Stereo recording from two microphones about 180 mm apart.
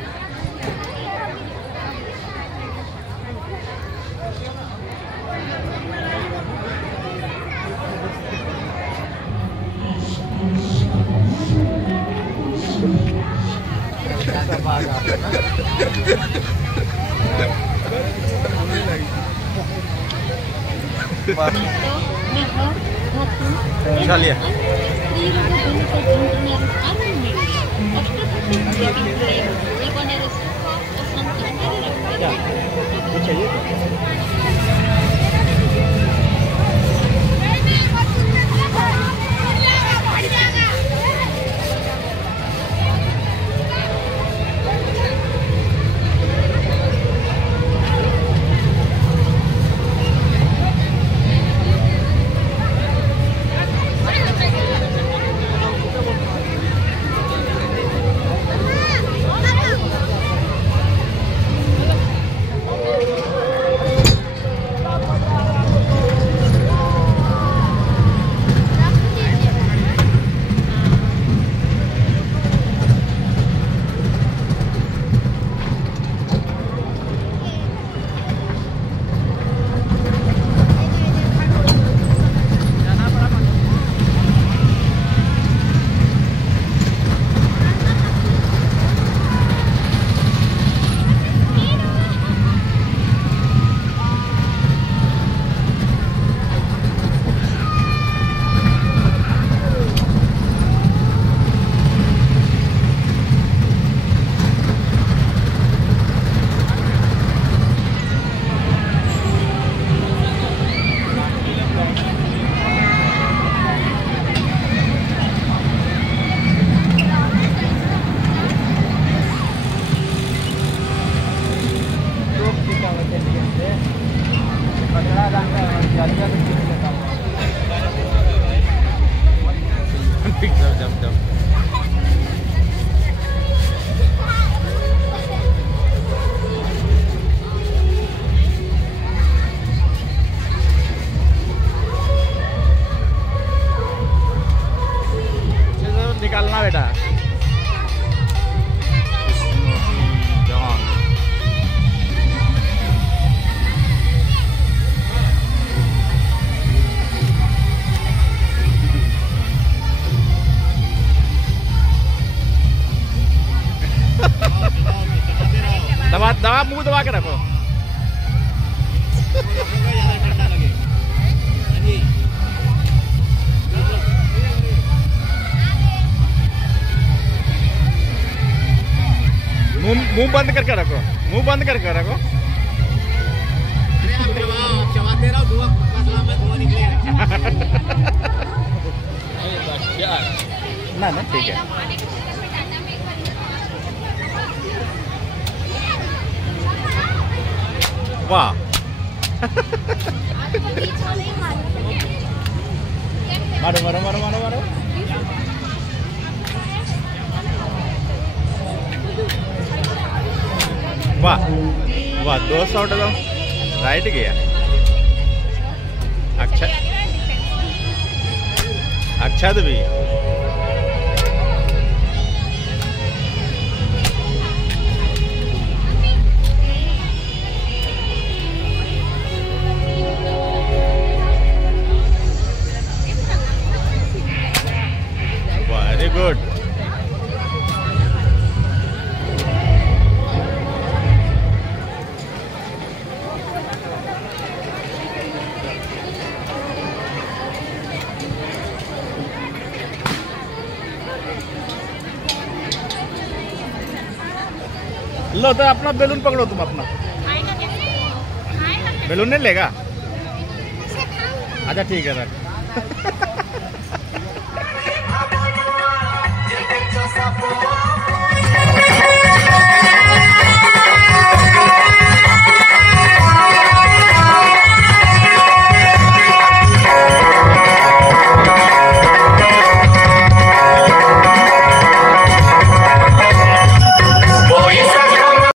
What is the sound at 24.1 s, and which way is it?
Speech, 20° right (ahead or behind).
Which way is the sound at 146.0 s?
10° left (ahead or behind).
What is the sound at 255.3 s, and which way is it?
Speech, 15° left (ahead or behind).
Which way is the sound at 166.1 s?
Centre (ahead or behind).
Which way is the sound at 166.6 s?
5° left (ahead or behind).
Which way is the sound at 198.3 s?
5° left (ahead or behind).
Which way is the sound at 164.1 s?
Centre (ahead or behind).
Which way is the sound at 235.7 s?
Centre (ahead or behind).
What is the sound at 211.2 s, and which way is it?
Speech, 10° left (ahead or behind).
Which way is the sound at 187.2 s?
Centre (ahead or behind).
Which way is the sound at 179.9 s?
Centre (ahead or behind).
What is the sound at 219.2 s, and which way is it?
Music, centre (ahead or behind).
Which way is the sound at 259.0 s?
5° left (ahead or behind).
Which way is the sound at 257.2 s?
70° left (ahead or behind).